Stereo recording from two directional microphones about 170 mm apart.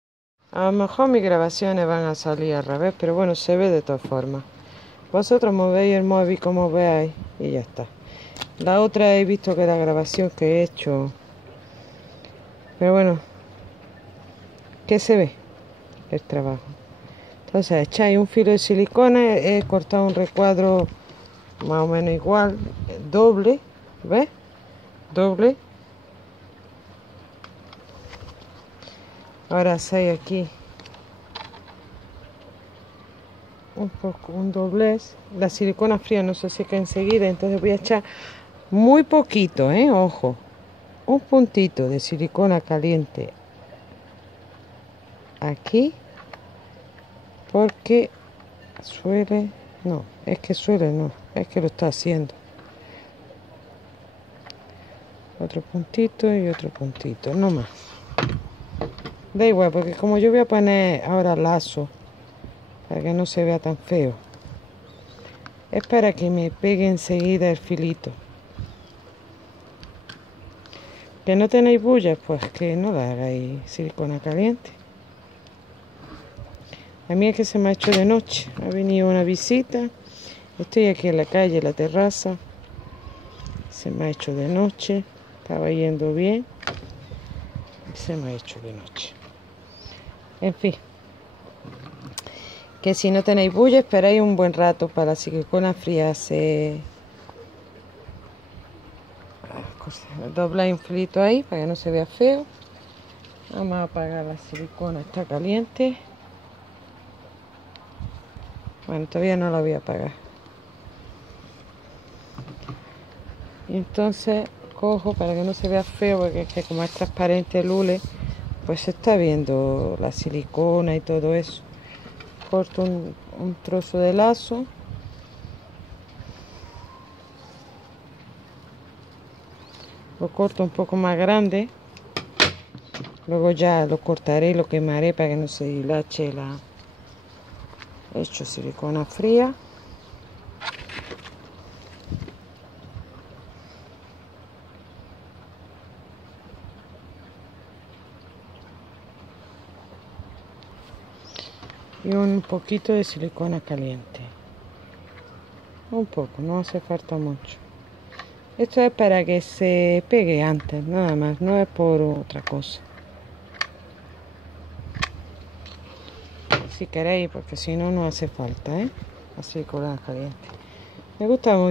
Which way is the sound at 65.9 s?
30° left (ahead or behind).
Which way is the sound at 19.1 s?
15° left (ahead or behind).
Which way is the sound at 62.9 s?
30° left (ahead or behind).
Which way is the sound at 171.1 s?
30° left (ahead or behind).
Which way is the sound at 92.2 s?
20° left (ahead or behind).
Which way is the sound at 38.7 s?
25° left (ahead or behind).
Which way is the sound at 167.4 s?
25° left (ahead or behind).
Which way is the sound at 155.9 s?
30° right (ahead or behind).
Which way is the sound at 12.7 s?
25° right (ahead or behind).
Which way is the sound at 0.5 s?
5° left (ahead or behind).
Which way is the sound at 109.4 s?
15° left (ahead or behind).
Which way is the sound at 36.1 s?
5° right (ahead or behind).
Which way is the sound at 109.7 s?
40° left (ahead or behind).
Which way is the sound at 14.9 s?
20° right (ahead or behind).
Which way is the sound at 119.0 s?
25° left (ahead or behind).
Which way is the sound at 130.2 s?
10° right (ahead or behind).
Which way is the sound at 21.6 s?
15° left (ahead or behind).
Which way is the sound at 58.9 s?
25° left (ahead or behind).